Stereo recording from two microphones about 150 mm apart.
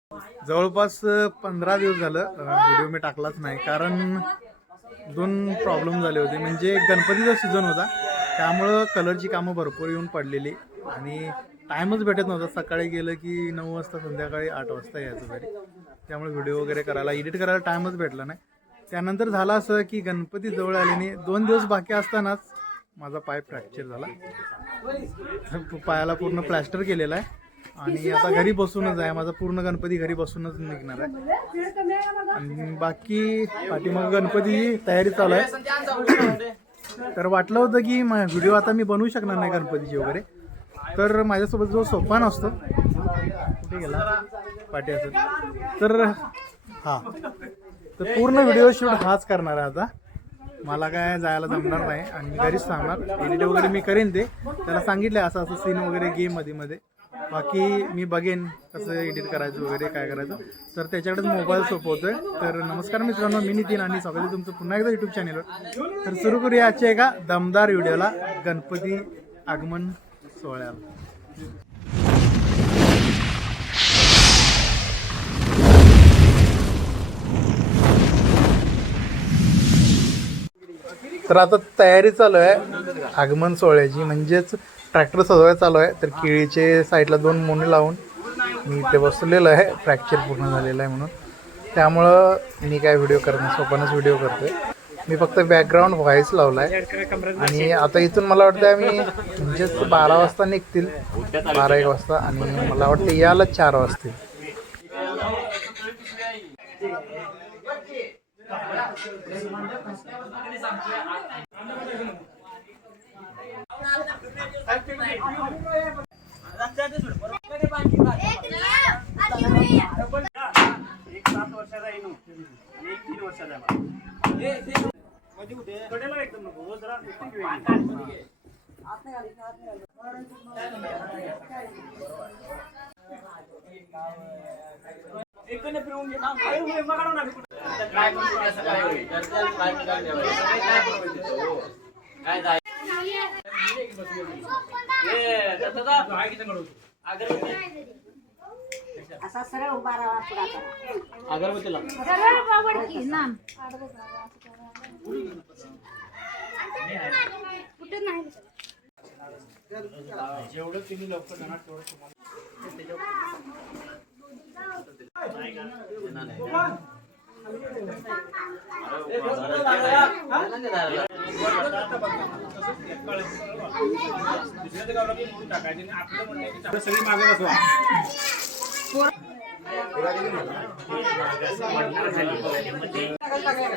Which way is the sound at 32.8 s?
10° left (ahead or behind).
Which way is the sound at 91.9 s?
Centre (ahead or behind).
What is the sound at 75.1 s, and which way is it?
Explosion, centre (ahead or behind).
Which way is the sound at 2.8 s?
10° left (ahead or behind).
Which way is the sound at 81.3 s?
10° right (ahead or behind).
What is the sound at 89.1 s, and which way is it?
Speech, 10° right (ahead or behind).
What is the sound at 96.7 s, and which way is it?
Speech, 90° right.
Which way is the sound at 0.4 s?
10° left (ahead or behind).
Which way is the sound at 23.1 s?
10° left (ahead or behind).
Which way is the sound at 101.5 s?
5° right (ahead or behind).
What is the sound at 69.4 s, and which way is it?
Speech, 10° left (ahead or behind).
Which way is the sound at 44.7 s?
15° left (ahead or behind).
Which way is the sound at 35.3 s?
10° right (ahead or behind).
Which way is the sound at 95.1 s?
10° right (ahead or behind).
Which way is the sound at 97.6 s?
10° right (ahead or behind).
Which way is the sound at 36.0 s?
5° left (ahead or behind).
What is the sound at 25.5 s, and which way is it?
Speech, 10° left (ahead or behind).